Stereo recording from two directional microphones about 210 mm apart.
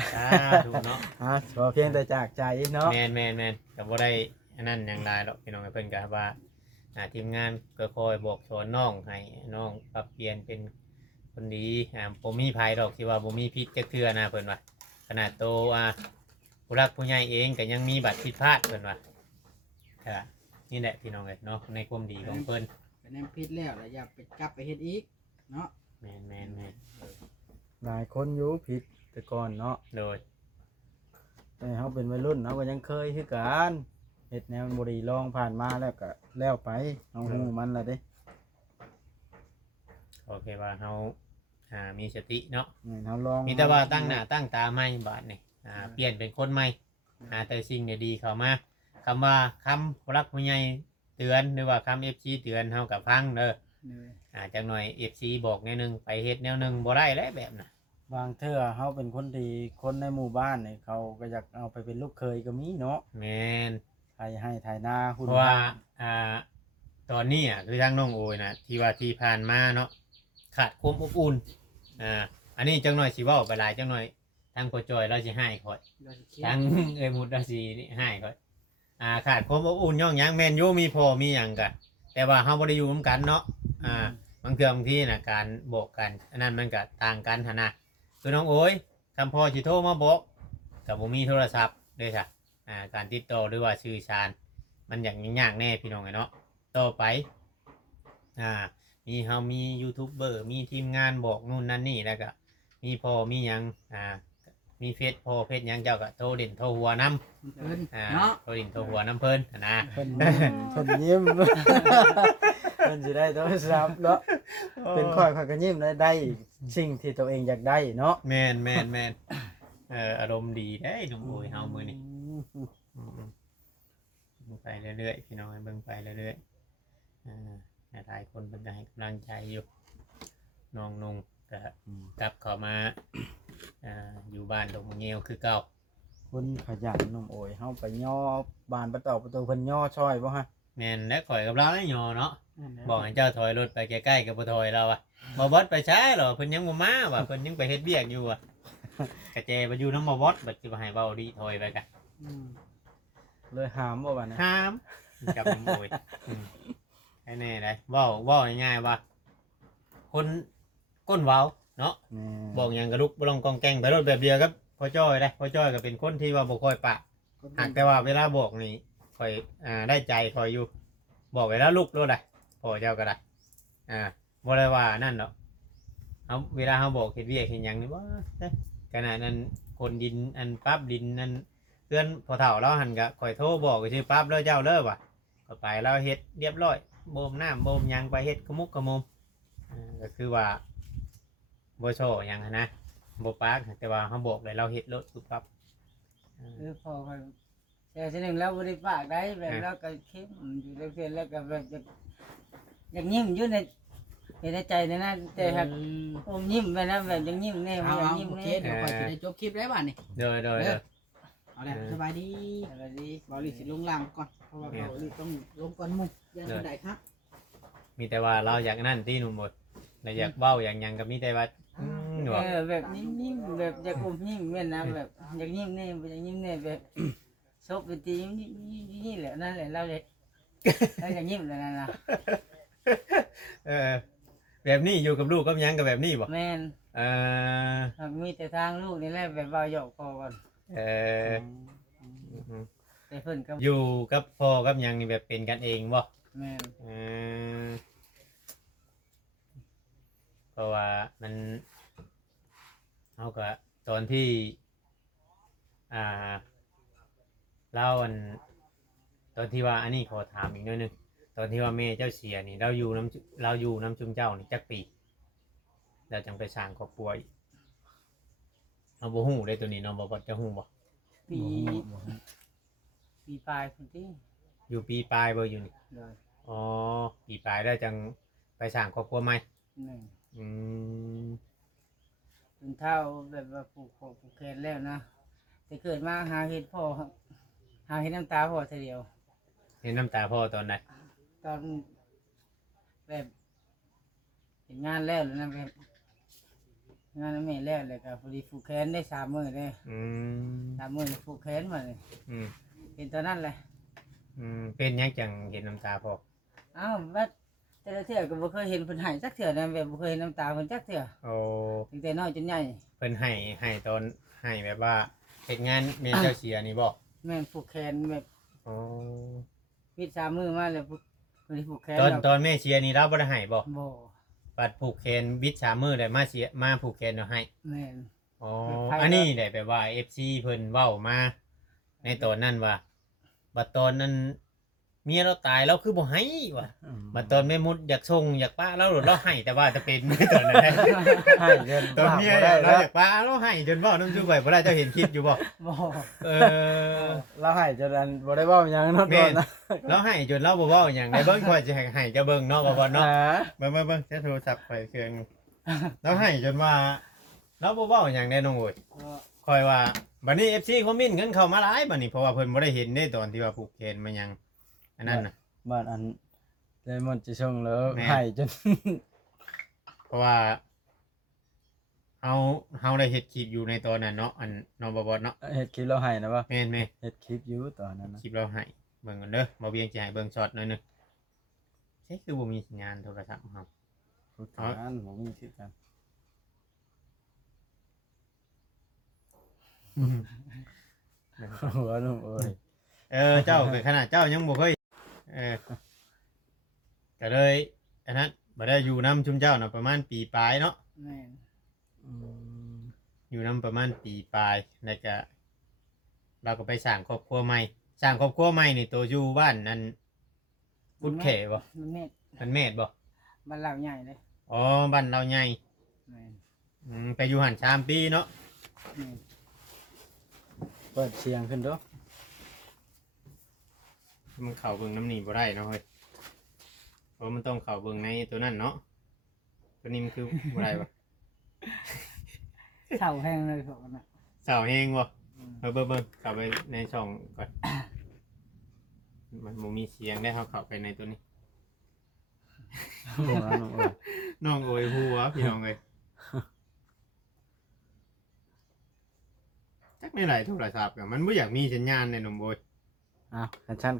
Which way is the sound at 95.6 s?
55° left (ahead or behind).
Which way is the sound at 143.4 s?
55° left (ahead or behind).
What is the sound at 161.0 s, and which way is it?
Speech, 45° left (ahead or behind).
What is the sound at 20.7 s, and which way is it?
Speech, 55° left (ahead or behind).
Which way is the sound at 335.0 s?
55° left (ahead or behind).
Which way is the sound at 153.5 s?
10° right (ahead or behind).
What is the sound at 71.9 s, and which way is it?
Speech, 50° left (ahead or behind).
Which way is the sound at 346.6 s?
55° left (ahead or behind).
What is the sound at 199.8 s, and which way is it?
Speech, 5° left (ahead or behind).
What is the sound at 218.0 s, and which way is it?
A man's voice, 50° left (ahead or behind).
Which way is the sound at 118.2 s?
55° left (ahead or behind).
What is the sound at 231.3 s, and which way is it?
Speech, 5° left (ahead or behind).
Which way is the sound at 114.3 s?
55° left (ahead or behind).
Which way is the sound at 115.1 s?
15° right (ahead or behind).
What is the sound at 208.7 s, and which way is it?
Speech, 50° left (ahead or behind).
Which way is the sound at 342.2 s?
55° left (ahead or behind).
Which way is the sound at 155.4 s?
15° right (ahead or behind).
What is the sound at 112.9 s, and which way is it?
Speech, 10° right (ahead or behind).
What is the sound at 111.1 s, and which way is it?
Speech, 15° right (ahead or behind).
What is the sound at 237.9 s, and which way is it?
Speech, centre (ahead or behind).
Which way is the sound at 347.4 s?
10° right (ahead or behind).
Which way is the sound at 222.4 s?
5° left (ahead or behind).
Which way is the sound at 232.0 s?
45° left (ahead or behind).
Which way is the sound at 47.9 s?
55° left (ahead or behind).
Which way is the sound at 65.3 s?
55° left (ahead or behind).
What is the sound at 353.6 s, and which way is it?
Speech, 45° left (ahead or behind).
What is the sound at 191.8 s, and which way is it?
Speech, 50° left (ahead or behind).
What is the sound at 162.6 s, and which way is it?
Speech, 45° left (ahead or behind).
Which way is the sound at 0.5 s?
15° right (ahead or behind).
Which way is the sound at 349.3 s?
15° right (ahead or behind).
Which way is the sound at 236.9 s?
50° left (ahead or behind).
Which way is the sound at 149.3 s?
50° left (ahead or behind).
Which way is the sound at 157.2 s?
50° left (ahead or behind).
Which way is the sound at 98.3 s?
55° left (ahead or behind).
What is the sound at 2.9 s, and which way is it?
Speech, 55° left (ahead or behind).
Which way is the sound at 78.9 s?
55° left (ahead or behind).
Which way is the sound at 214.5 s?
30° left (ahead or behind).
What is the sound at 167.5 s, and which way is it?
Speech, 45° left (ahead or behind).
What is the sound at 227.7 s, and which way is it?
Speech, centre (ahead or behind).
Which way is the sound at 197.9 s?
Centre (ahead or behind).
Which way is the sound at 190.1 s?
50° left (ahead or behind).